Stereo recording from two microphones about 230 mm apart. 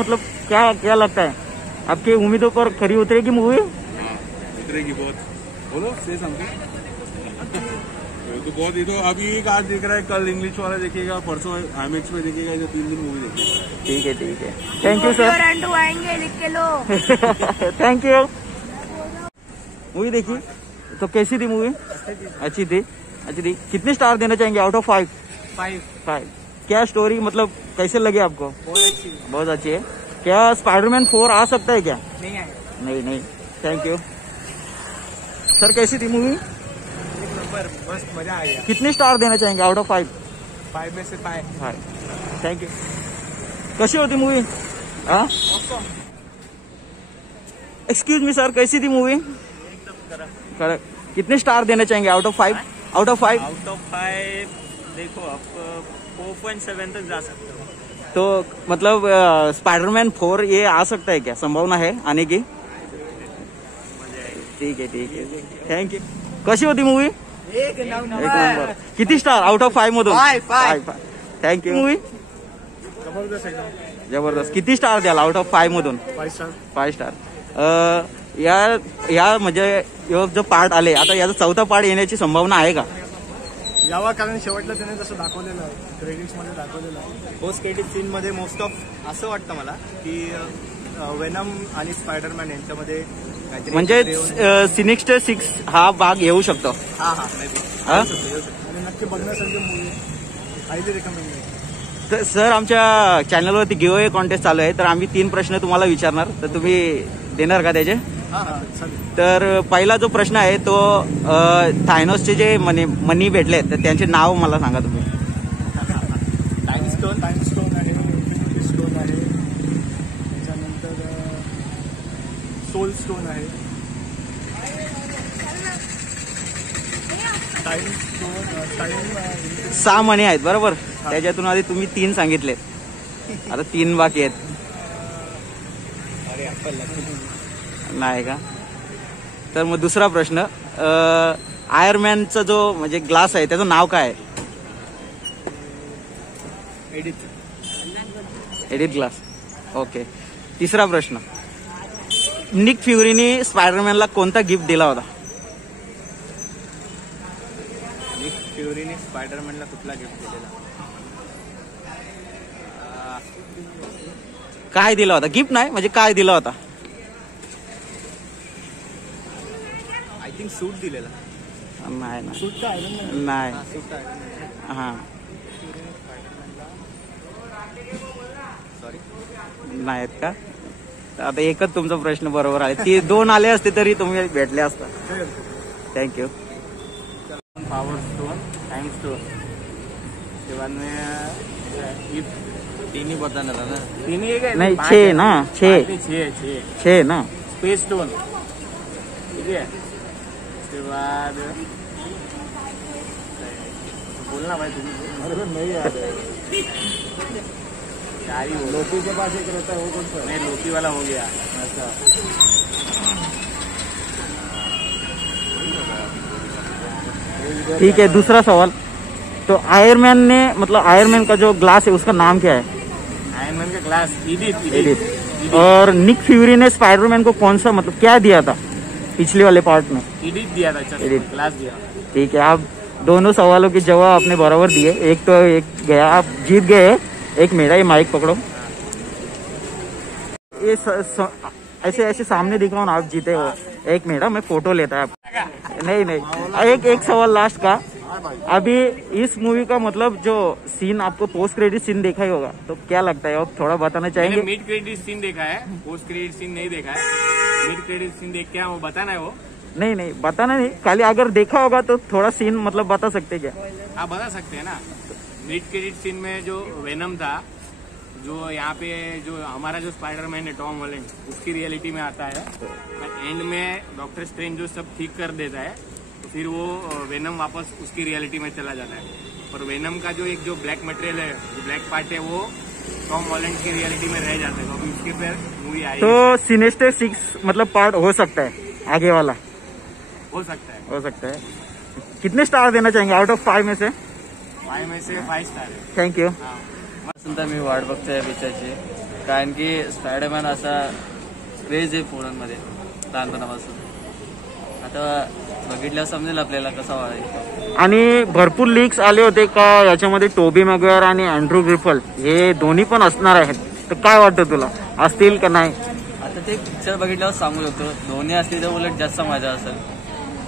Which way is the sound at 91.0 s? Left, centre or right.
Centre.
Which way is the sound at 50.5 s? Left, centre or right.
Centre.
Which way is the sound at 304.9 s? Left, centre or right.
Centre.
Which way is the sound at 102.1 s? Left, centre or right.
Centre.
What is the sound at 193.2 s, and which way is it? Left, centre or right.
Speech, right.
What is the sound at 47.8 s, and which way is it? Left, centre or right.
Speech, centre.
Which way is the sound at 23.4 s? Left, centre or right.
Centre.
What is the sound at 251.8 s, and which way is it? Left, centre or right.
Speech, centre.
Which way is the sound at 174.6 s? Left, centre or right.
Centre.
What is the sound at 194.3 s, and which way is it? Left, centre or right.
Speech, centre.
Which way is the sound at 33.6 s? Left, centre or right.
Centre.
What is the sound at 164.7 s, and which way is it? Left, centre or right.
Speech, centre.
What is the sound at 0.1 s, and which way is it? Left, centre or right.
A woman's voice, centre.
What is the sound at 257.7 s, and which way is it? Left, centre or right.
Speech, centre.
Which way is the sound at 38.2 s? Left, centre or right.
Centre.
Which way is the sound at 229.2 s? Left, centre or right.
Centre.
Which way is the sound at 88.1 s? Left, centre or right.
Centre.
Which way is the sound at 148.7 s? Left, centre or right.
Centre.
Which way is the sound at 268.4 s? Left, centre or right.
Centre.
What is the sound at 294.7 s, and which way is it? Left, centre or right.
A man's voice, centre.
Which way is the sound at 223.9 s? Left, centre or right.
Centre.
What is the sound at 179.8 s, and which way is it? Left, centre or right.
Speech, centre.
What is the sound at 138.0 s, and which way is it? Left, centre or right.
Speech, centre.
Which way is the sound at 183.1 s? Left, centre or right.
Centre.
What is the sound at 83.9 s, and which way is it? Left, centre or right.
A man's voice, centre.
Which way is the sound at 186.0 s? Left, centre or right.
Centre.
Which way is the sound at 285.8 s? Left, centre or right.
Centre.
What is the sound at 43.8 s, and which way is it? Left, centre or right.
Speech, centre.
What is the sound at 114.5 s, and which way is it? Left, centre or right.
Speech, centre.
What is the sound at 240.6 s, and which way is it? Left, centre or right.
Speech, centre.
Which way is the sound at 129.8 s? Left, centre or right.
Centre.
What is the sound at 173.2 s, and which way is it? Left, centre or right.
Speech, centre.